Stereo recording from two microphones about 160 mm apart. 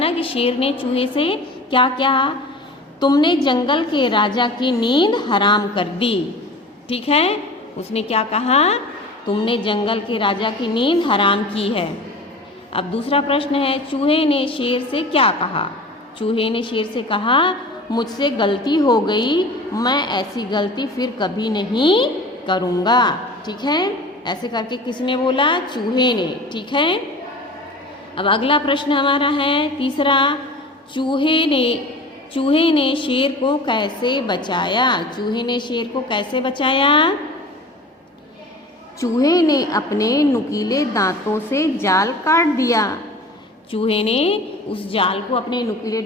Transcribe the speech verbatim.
ना कि शेर ने चूहे से क्या कहा, तुमने जंगल के राजा की नींद हराम कर दी। ठीक है, उसने क्या कहा, तुमने जंगल के राजा की नींद हराम की है। अब दूसरा प्रश्न है, चूहे ने शेर से क्या कहा। चूहे ने शेर से कहा, मुझसे गलती हो गई, मैं ऐसी गलती फिर कभी नहीं करूँगा। ठीक है, ऐसे करके किसने बोला, चूहे ने। ठीक है, अब अगला प्रश्न हमारा है तीसरा, चूहे ने चूहे ने शेर को कैसे बचाया। चूहे ने शेर को कैसे बचाया। चूहे ने अपने नुकीले दांतों से जाल काट दिया। चूहे ने उस जाल को अपने नुकीले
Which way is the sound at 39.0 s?
20° left (ahead or behind).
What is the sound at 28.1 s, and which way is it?
A woman's voice, 30° left (ahead or behind).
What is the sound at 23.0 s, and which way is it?
A woman's voice, 25° left (ahead or behind).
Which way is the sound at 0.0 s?
35° left (ahead or behind).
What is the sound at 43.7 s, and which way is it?
A woman's voice, 35° left (ahead or behind).